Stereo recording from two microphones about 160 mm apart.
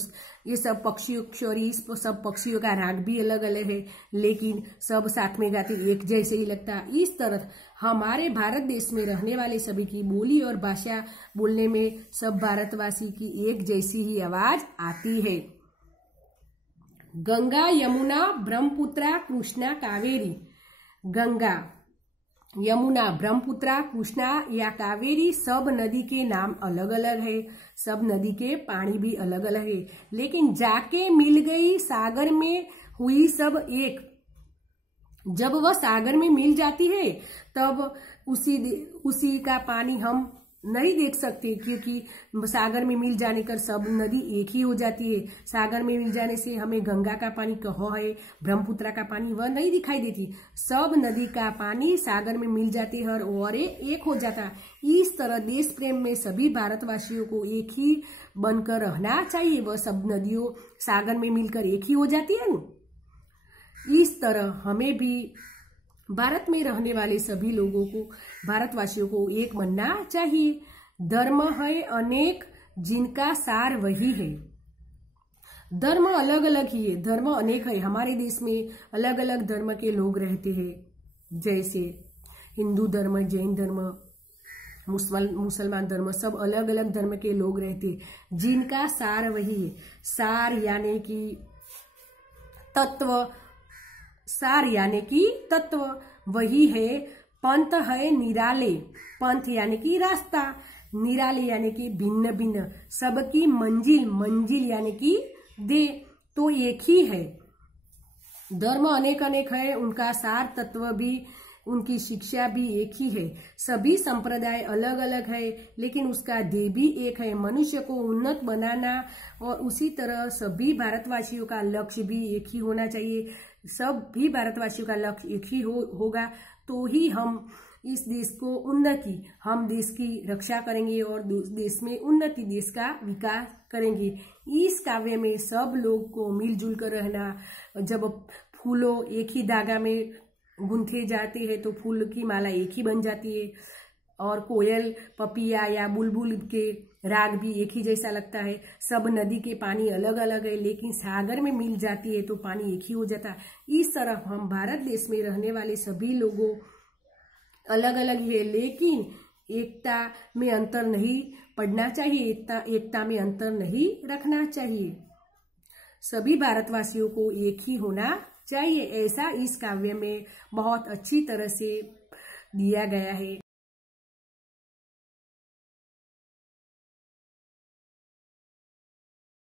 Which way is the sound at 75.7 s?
25° right (ahead or behind).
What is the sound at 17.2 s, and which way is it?
Speech, 30° right (ahead or behind).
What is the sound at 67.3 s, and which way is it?
A woman's voice, 20° right (ahead or behind).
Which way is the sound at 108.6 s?
20° right (ahead or behind).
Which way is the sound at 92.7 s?
20° right (ahead or behind).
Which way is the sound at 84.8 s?
20° right (ahead or behind).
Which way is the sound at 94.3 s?
20° right (ahead or behind).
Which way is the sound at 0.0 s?
20° right (ahead or behind).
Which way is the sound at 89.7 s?
20° right (ahead or behind).